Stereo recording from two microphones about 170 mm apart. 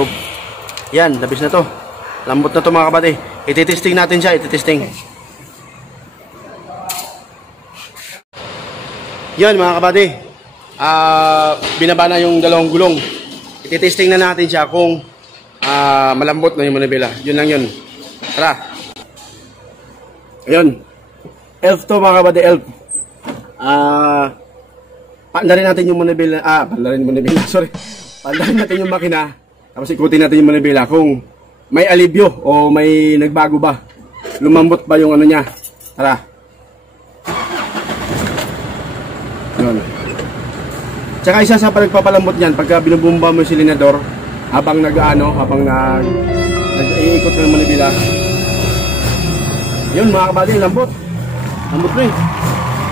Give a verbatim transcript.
Yan, labis na to. Lambot na to mga kabady. Ititesting natin siya, ititesting. Yan mga kabady. Uh, binaba na yung dalawang gulong. Ititesting na natin siya kung uh, malambot na yung manibela. Yun lang yun. Tara. Ayun. Elf to mga kabady, elf. Ah... Uh, Pandarin natin yung manibela, ah, pandarin yung manibela, sorry. Pandarin natin yung makina, tapos ikutin natin yung manibela kung may alibyo o may nagbago ba. Lumambot ba yung ano niya. Tara. Yun. Tsaka isa sa pagpapalambot niyan, pagka binubumba mo yung silinador, habang nag-ano, habang nag, nag-iikot ng manibela. Yun mga kabady, lambot. Lambot rin.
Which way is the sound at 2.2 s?
5° left (ahead or behind).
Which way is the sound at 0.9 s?
15° left (ahead or behind).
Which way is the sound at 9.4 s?
5° right (ahead or behind).